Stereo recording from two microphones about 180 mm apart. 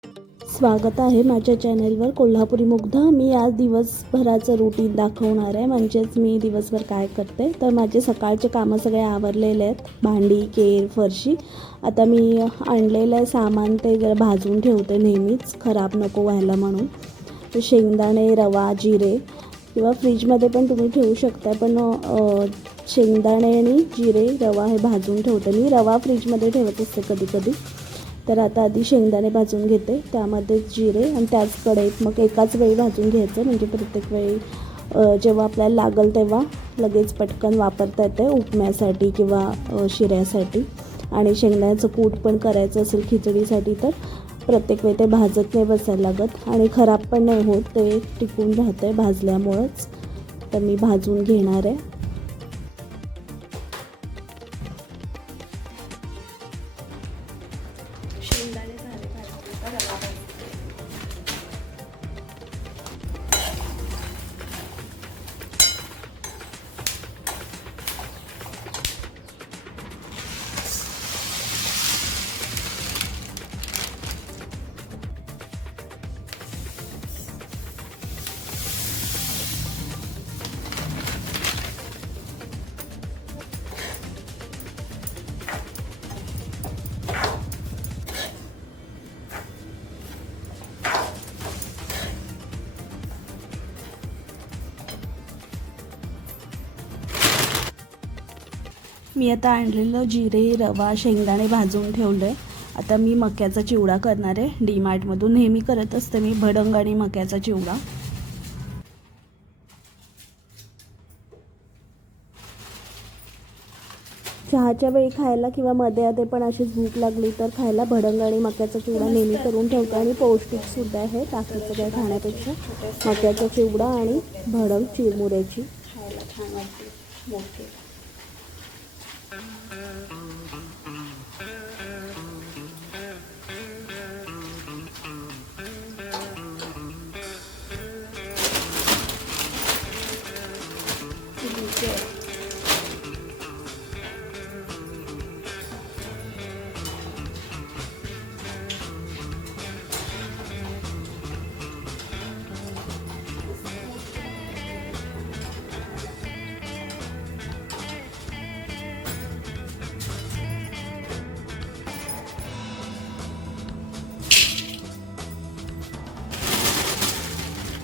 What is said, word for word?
स्वागत आहे माझ्या चॅनलवर कोल्हापुरी मुग्ध। मी आज दिवसभराचं रुटीन दाखवणार आहे, म्हणजेच मी दिवसभर काय करते। तर माझे सकाळचे कामं सगळे आवरलेले आहेत, भांडी, केर, फरशी। आता मी आणलेलं सामान ते जरा भाजून ठेवते, नेहमीच खराब नको व्हायला म्हणून। तर शेंगदाणे, रवा, जिरे किंवा फ्रीजमध्ये पण तुम्ही ठेवू शकता, पण शेंगदाणे आणि जिरे, रवा हे भाजून ठेवते मी। रवा फ्रीजमध्ये ठेवत असते कधी कधी। तर आता आधी शेंगदाणे भाजून घेते, त्यामध्ये जिरे आणि त्याच कढईत मग एकाच वेळी भाजून घ्यायचं, म्हणजे प्रत्येक वेळी जेव्हा आपल्याला लागेल तेव्हा लगेच पटकन वापरता येते उपम्यासाठी किंवा शिऱ्यासाठी। आणि शेंगदाण्याचं कूट पण करायचं असेल खिचडीसाठी तर प्रत्येक वेळी ते भाजत नाही बसायला लागत आणि खराब पण नाही होत, ते टिकून राहते भाजल्यामुळंच। तर मी भाजून घेणार आहे। मी आता आणलेलं जिरे, रवा, शेंगदाणे भाजून ठेवलं आहे। आता मी मक्याचा चिवडा करणार आहे, डी मार्टमधून नेहमी करत असते मी भडंग आणि मक्याचा चिवडा। चहाच्या वेळी खायला किंवा मध्ये आधे पण अशीच भूक लागली तर खायला भडंग आणि मक्याचा चिवडा नेहमी करून ठेवते आणि पौष्टिकसुद्धा आहे बाकीचं काय खाण्यापेक्षा। मक्याचा चिवडा आणि भडंग चिरमुऱ्याची खायला छान वाटते मोठे।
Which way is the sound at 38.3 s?
Centre (ahead or behind).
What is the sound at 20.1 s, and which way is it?
A woman's voice, 25° right (ahead or behind).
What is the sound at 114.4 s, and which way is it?
A woman's voice, 15° right (ahead or behind).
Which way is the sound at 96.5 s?
Centre (ahead or behind).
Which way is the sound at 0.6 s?
25° right (ahead or behind).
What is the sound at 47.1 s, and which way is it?
Speech, centre (ahead or behind).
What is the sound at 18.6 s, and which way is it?
A woman's voice, 25° right (ahead or behind).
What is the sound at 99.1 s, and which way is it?
A woman's voice, 40° right (ahead or behind).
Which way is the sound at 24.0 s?
Centre (ahead or behind).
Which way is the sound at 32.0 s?
Centre (ahead or behind).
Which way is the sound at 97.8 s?
Centre (ahead or behind).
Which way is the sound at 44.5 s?
25° right (ahead or behind).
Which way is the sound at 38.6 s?
25° right (ahead or behind).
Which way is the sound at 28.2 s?
25° right (ahead or behind).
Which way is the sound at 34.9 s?
25° right (ahead or behind).